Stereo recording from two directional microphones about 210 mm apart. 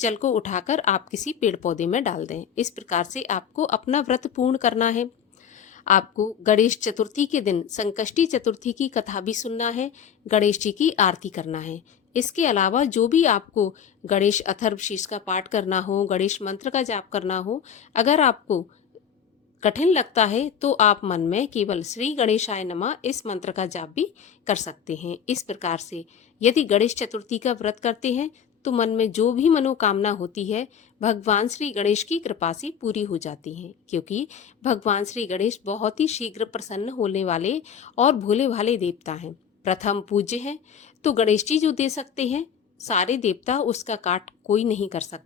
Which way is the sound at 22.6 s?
35° left (ahead or behind).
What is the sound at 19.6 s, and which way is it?
A woman's voice, 35° left (ahead or behind).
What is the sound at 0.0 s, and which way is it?
A woman's voice, 35° left (ahead or behind).